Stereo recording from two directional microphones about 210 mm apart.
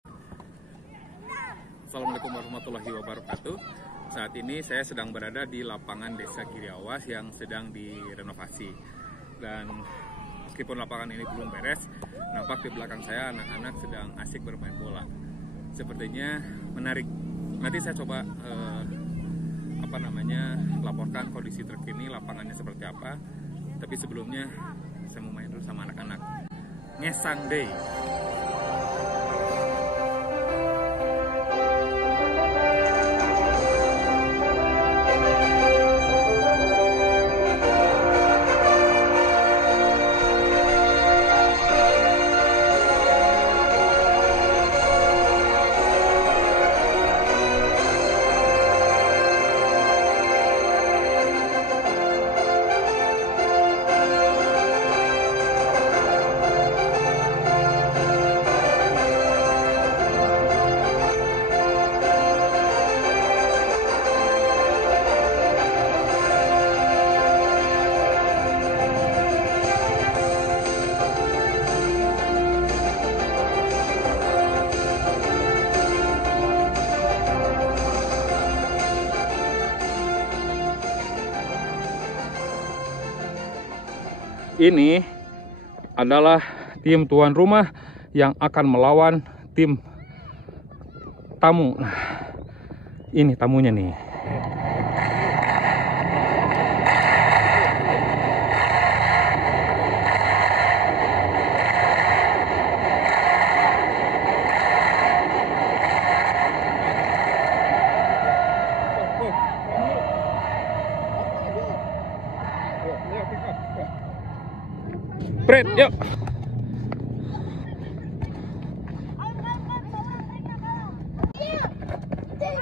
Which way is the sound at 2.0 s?
20° right (ahead or behind).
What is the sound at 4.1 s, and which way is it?
Speech, 5° left (ahead or behind).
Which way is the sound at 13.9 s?
5° left (ahead or behind).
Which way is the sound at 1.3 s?
10° right (ahead or behind).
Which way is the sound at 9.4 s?
5° left (ahead or behind).